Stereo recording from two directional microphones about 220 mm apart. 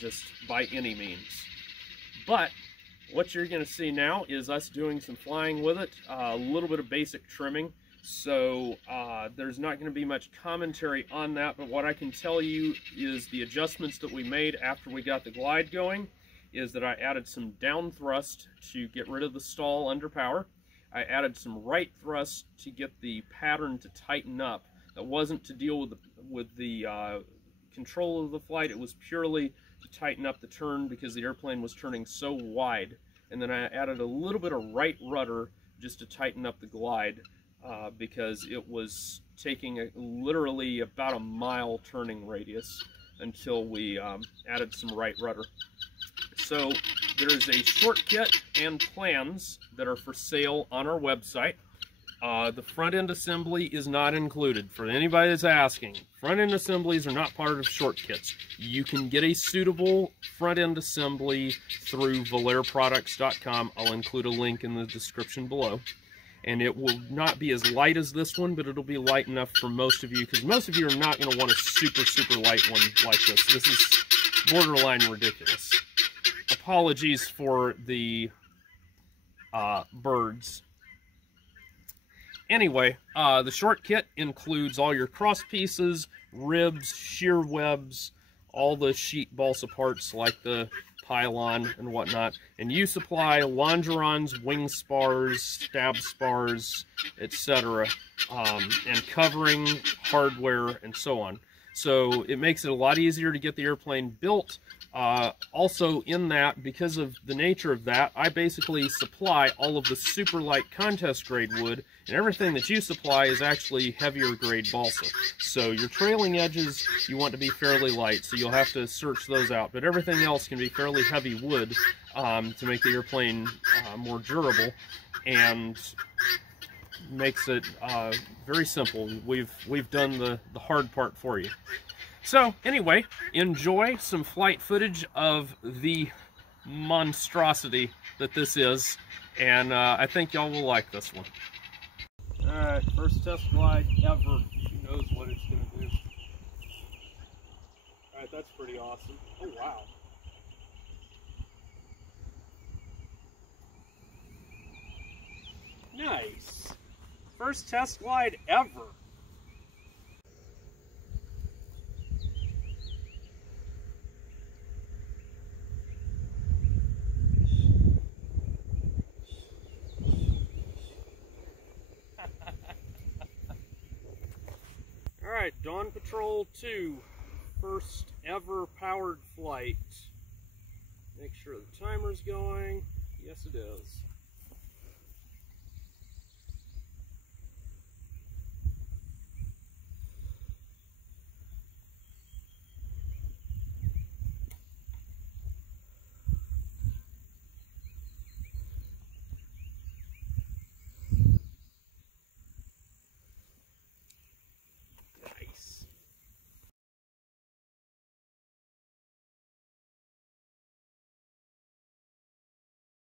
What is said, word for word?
just by any means. But what you're going to see now is us doing some flying with it, uh, a little bit of basic trimming. So uh, there's not going to be much commentary on that, but what I can tell you is the adjustments that we made after we got the glide going is that I added some down thrust to get rid of the stall under power. I added some right thrust to get the pattern to tighten up. That wasn't to deal with the, with the uh, control of the flight, it was purely to tighten up the turn because the airplane was turning so wide. And then I added a little bit of right rudder just to tighten up the glide. Uh, because it was taking a, literally about a mile turning radius until we um, added some right rudder. So there's a short kit and plans that are for sale on our website. Uh, the front end assembly is not included. For anybody that's asking, front end assemblies are not part of short kits. You can get a suitable front end assembly through Volair Products dot com. I'll include a link in the description below. And it will not be as light as this one, but it'll be light enough for most of you, because most of you are not going to want a super, super light one like this. This is borderline ridiculous. Apologies for the uh, birds. Anyway, uh, the short kit includes all your cross pieces, ribs, shear webs, all the sheet balsa parts like the pylon and whatnot, and you supply longerons, wing spars, stab spars, et cetera, um, and covering, hardware, and so on. So it makes it a lot easier to get the airplane built. Uh, also in that, because of the nature of that, I basically supply all of the super light contest grade wood, and everything that you supply is actually heavier grade balsa. So your trailing edges you want to be fairly light, so you'll have to search those out. But everything else can be fairly heavy wood um, to make the airplane uh, more durable, and makes it uh, very simple. We've we've done the the hard part for you. So anyway, enjoy some flight footage of the monstrosity that this is, and uh, I think y'all will like this one. Alright, first test glide ever. Who knows what it's going to do. Alright, that's pretty awesome. Oh wow. Nice. First test glide ever. Alright, Dawn Patrol two, first ever powered flight. Make sure the timer's going. Yes, it is.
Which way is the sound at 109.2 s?
5° right (ahead or behind).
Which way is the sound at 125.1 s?
35° left (ahead or behind).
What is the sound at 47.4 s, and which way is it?
Speech, 25° right (ahead or behind).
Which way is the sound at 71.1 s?
35° left (ahead or behind).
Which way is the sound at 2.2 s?
5° right (ahead or behind).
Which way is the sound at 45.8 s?
20° right (ahead or behind).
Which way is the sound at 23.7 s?
Centre (ahead or behind).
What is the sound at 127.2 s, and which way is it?
Speech, 5° right (ahead or behind).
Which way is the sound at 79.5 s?
10° right (ahead or behind).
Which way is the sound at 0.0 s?
5° right (ahead or behind).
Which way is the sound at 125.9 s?
35° left (ahead or behind).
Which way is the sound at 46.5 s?
20° right (ahead or behind).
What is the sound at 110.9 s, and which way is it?
Speech, 5° right (ahead or behind).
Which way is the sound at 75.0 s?
35° left (ahead or behind).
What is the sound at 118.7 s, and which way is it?
Speech, centre (ahead or behind).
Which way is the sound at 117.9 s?
5° right (ahead or behind).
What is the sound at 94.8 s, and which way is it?
Speech, centre (ahead or behind).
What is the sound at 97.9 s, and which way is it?
Speech, 30° left (ahead or behind).